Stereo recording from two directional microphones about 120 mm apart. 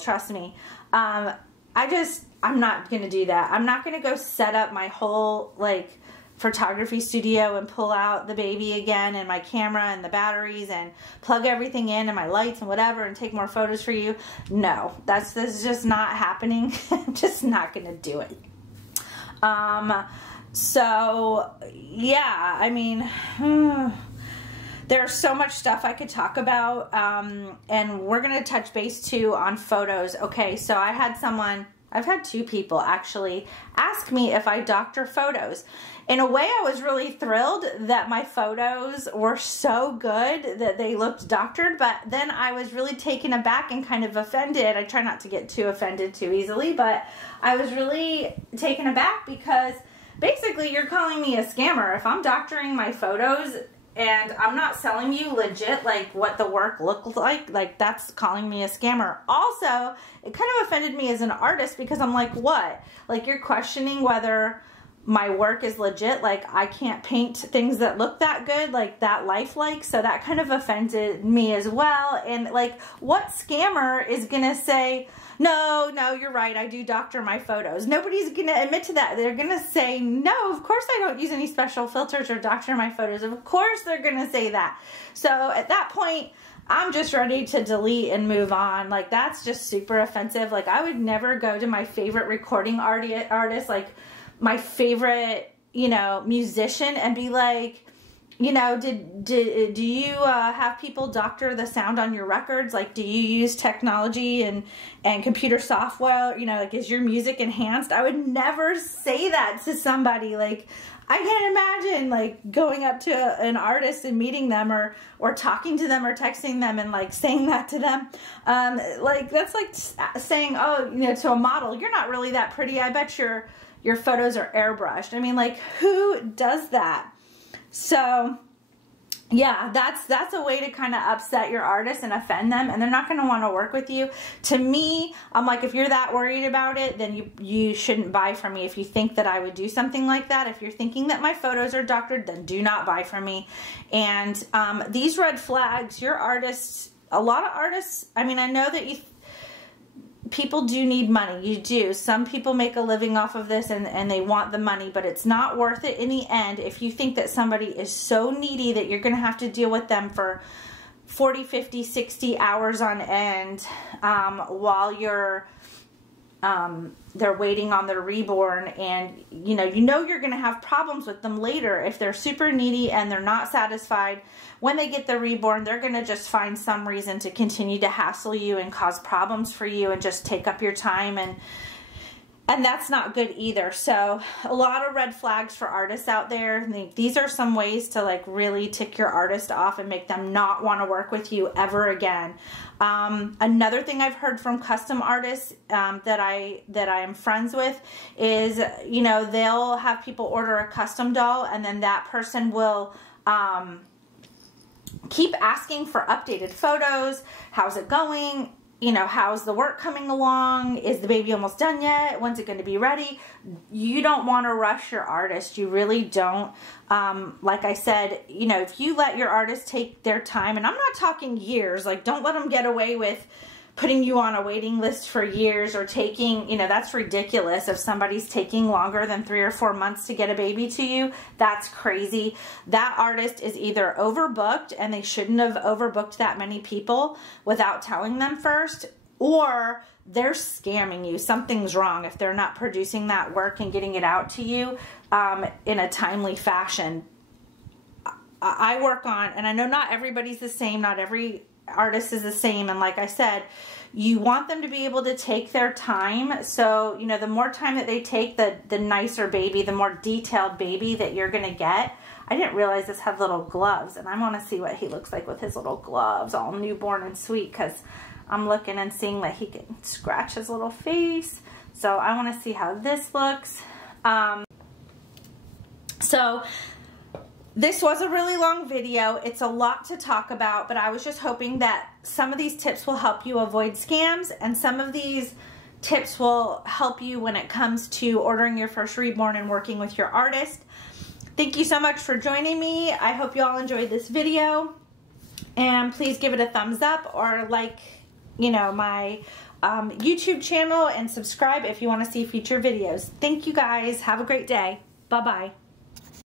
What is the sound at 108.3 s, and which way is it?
A woman's voice, 25° left (ahead or behind).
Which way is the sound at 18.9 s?
30° left (ahead or behind).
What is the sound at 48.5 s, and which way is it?
Speech, 20° left (ahead or behind).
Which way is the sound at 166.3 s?
25° left (ahead or behind).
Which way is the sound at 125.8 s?
55° left (ahead or behind).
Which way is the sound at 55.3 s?
20° left (ahead or behind).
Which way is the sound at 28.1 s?
30° left (ahead or behind).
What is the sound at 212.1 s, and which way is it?
Speech, 25° left (ahead or behind).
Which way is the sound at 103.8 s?
60° left (ahead or behind).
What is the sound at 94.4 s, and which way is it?
A woman's voice, 30° left (ahead or behind).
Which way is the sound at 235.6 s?
30° left (ahead or behind).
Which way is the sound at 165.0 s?
20° left (ahead or behind).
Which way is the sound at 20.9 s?
55° left (ahead or behind).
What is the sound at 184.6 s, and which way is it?
A woman's voice, 35° left (ahead or behind).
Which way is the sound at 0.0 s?
25° left (ahead or behind).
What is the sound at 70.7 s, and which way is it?
Speech, 20° left (ahead or behind).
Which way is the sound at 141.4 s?
30° left (ahead or behind).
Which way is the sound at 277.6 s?
30° left (ahead or behind).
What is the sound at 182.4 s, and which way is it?
Speech, 60° left (ahead or behind).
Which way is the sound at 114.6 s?
35° left (ahead or behind).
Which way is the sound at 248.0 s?
30° left (ahead or behind).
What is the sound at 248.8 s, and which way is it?
A woman's voice, 35° left (ahead or behind).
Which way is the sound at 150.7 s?
30° left (ahead or behind).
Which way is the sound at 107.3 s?
55° left (ahead or behind).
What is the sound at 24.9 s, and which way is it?
Speech, 60° left (ahead or behind).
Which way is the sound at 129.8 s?
30° left (ahead or behind).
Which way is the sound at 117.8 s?
55° left (ahead or behind).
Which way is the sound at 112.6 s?
55° left (ahead or behind).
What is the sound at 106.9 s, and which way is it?
A woman's voice, 30° left (ahead or behind).